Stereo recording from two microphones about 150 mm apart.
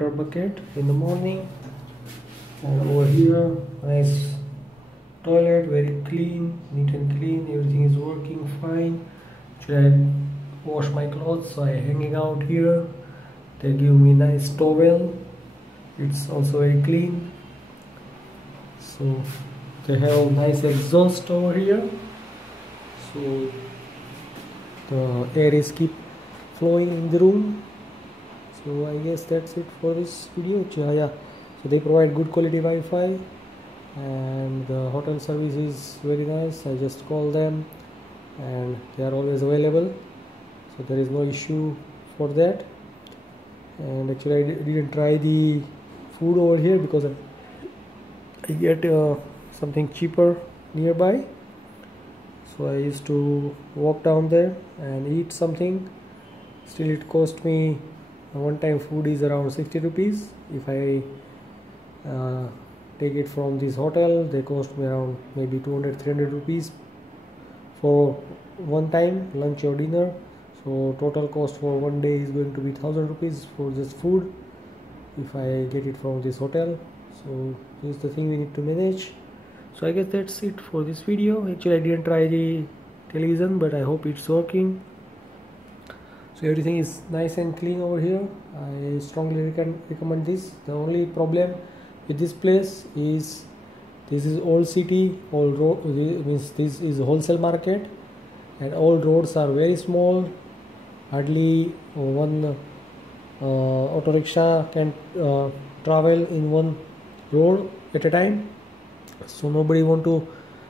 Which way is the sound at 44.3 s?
25° left (ahead or behind).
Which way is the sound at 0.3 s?
5° left (ahead or behind).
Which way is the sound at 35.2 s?
25° left (ahead or behind).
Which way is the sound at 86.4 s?
5° left (ahead or behind).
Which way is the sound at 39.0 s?
30° left (ahead or behind).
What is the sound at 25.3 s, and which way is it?
Speech, 20° left (ahead or behind).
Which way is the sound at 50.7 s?
25° left (ahead or behind).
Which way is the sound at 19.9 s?
30° left (ahead or behind).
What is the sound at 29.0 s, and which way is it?
Speech, 20° left (ahead or behind).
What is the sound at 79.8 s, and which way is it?
Speech, 10° left (ahead or behind).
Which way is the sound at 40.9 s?
30° left (ahead or behind).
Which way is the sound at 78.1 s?
25° left (ahead or behind).